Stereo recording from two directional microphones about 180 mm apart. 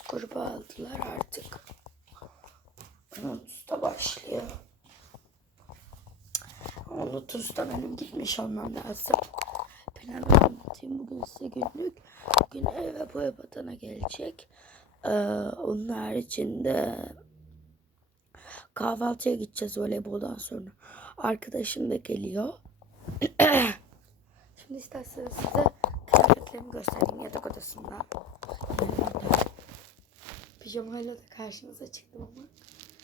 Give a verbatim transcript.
gruba aldılar artık. on otuzda başlıyor. on otuzda benim gitmiş olmam lazım. Ben anlatayım bugün size günlük. Bugün eve boya badana gelecek. Ee, onun haricinde kahvaltıya gideceğiz voleyboldan sonra. Arkadaşım da geliyor. Şimdi isterseniz size kıyafetlerimi göstereyim yatak odasında. Pijamayla da karşınıza çıktım ama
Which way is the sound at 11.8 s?
15° left (ahead or behind).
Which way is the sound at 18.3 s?
10° left (ahead or behind).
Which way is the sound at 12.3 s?
Centre (ahead or behind).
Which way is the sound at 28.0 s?
15° right (ahead or behind).